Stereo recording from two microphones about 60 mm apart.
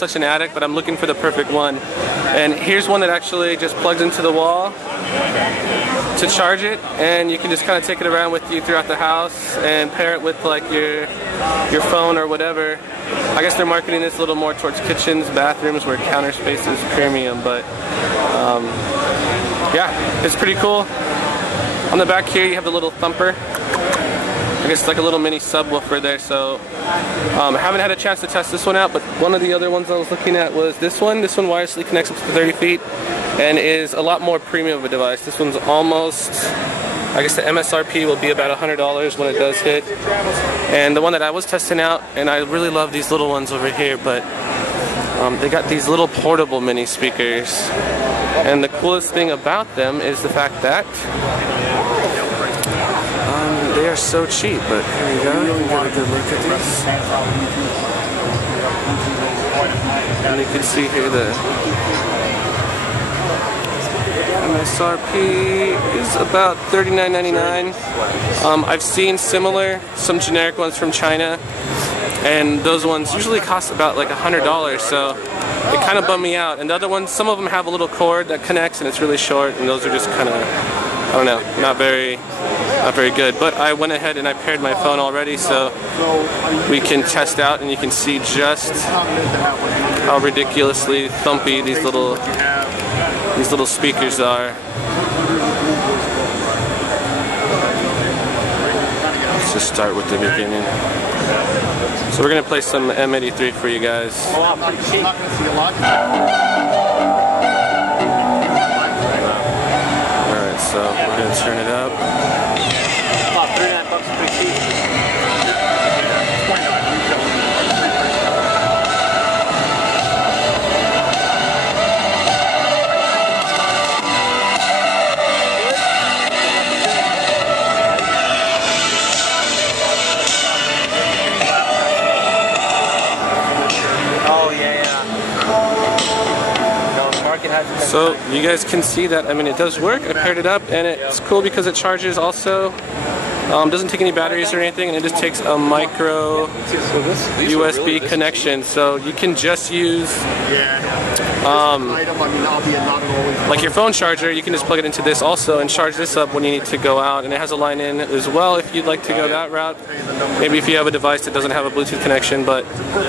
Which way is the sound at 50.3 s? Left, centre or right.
Right.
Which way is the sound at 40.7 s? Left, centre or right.
Centre.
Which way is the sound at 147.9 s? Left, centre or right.
Left.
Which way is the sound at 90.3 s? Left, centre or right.
Centre.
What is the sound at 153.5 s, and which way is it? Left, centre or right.
Speech, centre.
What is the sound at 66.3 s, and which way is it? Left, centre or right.
Speech, centre.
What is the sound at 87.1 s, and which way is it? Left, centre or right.
Speech, centre.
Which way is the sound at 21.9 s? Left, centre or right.
Right.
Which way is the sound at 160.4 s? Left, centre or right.
Centre.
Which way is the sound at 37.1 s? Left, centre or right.
Centre.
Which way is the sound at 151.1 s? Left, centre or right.
Centre.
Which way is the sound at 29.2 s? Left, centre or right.
Right.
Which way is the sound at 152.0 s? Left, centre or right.
Right.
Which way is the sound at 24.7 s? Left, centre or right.
Right.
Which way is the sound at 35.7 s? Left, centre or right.
Centre.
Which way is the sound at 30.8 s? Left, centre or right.
Right.